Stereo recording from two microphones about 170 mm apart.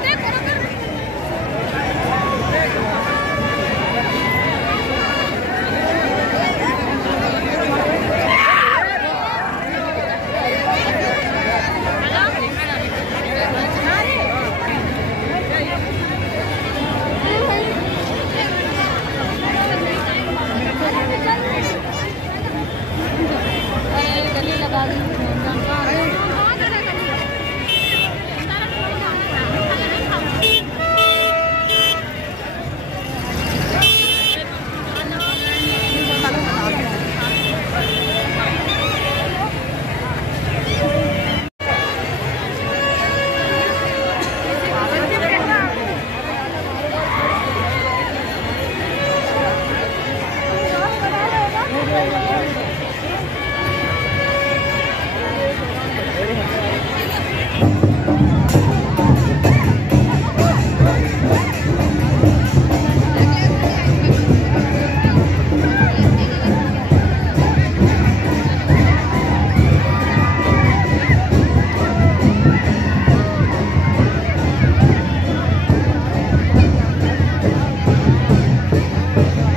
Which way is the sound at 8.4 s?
35° right (ahead or behind).